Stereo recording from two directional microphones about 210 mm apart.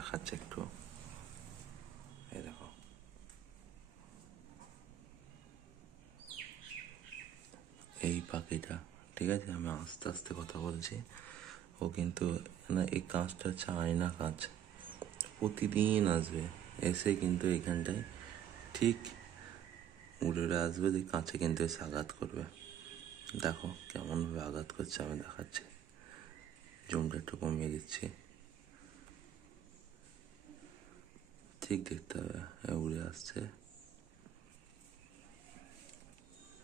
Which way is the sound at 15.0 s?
10° right (ahead or behind).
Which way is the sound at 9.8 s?
20° left (ahead or behind).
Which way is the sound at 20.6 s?
20° right (ahead or behind).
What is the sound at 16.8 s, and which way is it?
Speech, 5° right (ahead or behind).